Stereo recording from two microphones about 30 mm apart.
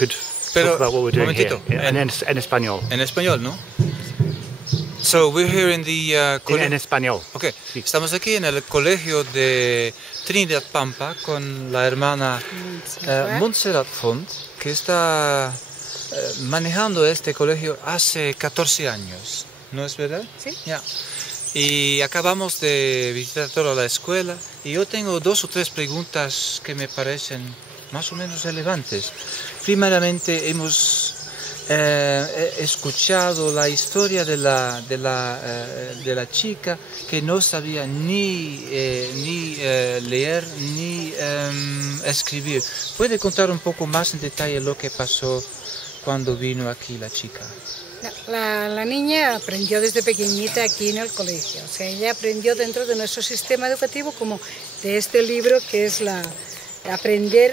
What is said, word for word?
Pero, un momentito. En, en, en español. En español, ¿no? So, we're here in the... Uh, en, en español. Okay. Sí. Estamos aquí en el colegio de Trinidad Pampa con la hermana uh, Montserrat Font, que está uh, manejando este colegio hace catorce años. ¿No es verdad? Sí. Yeah. Y acabamos de visitar toda la escuela y yo tengo dos o tres preguntas que me parecen más o menos relevantes. Primeramente, hemos eh, escuchado la historia de la, de, la, eh, de la chica que no sabía ni, eh, ni eh, leer ni eh, escribir. ¿Puede contar un poco más en detalle lo que pasó cuando vino aquí la chica? La, la niña aprendió desde pequeñita aquí en el colegio. O sea, ella aprendió dentro de nuestro sistema educativo como de este libro que es la... aprender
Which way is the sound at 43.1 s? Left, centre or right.
Left.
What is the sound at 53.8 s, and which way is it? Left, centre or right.
Speech, centre.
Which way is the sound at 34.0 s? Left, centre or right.
Left.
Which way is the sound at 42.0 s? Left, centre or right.
Centre.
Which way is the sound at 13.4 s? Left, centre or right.
Left.